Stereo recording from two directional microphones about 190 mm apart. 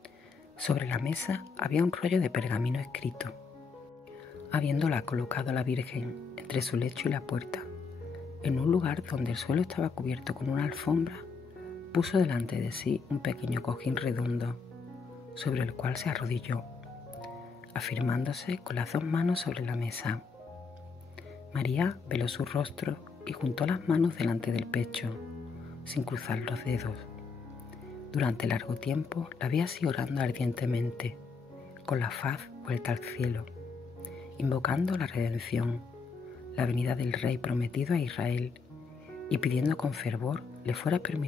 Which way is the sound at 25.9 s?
Centre (ahead or behind).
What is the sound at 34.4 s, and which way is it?
Speech, 5° left (ahead or behind).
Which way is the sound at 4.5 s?
5° left (ahead or behind).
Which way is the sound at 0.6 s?
5° left (ahead or behind).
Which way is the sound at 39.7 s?
Centre (ahead or behind).